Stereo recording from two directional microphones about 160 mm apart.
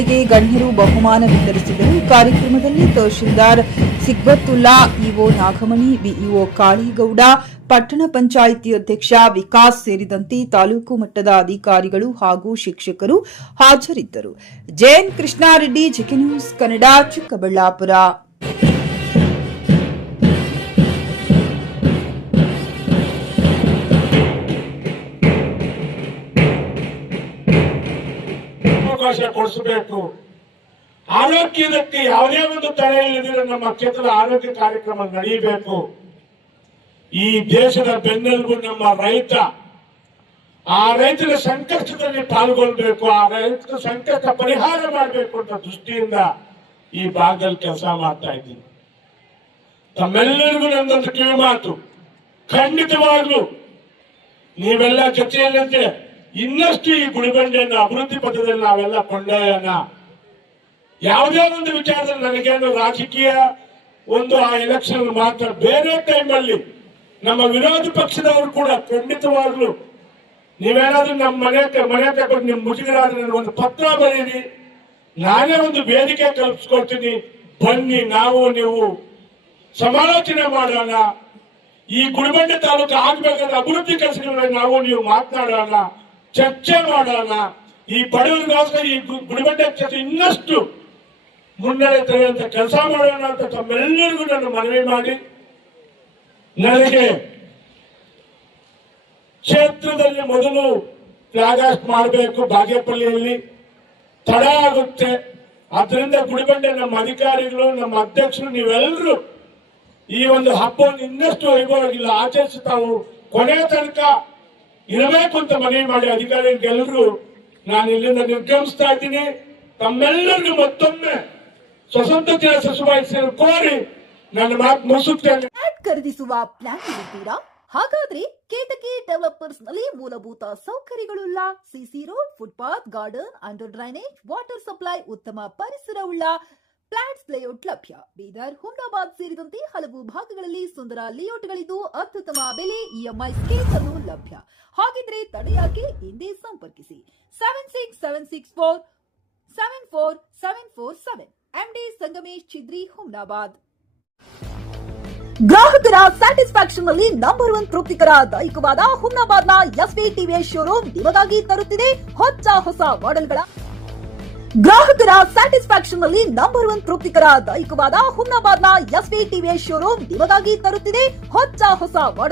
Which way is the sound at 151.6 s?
30° right (ahead or behind).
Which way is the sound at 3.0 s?
40° right (ahead or behind).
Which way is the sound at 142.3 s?
Centre (ahead or behind).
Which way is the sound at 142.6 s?
30° right (ahead or behind).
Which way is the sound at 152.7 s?
30° right (ahead or behind).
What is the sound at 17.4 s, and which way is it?
Speech, 25° right (ahead or behind).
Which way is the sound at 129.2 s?
25° right (ahead or behind).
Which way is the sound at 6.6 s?
40° right (ahead or behind).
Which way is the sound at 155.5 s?
15° right (ahead or behind).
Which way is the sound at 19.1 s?
40° right (ahead or behind).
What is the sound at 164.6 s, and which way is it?
A woman's voice, 15° right (ahead or behind).